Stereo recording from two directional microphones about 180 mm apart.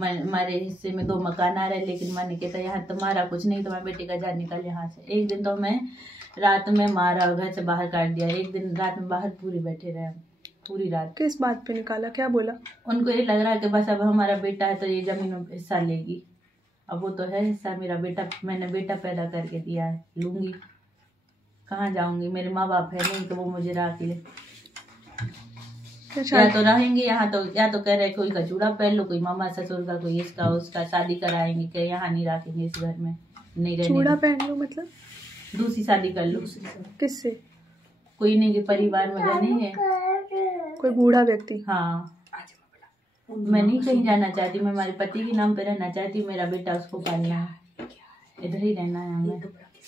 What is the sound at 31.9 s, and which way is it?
Speech, 20° right (ahead or behind).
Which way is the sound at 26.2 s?
20° right (ahead or behind).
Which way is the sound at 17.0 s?
20° right (ahead or behind).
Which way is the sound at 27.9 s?
20° right (ahead or behind).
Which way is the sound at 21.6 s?
15° right (ahead or behind).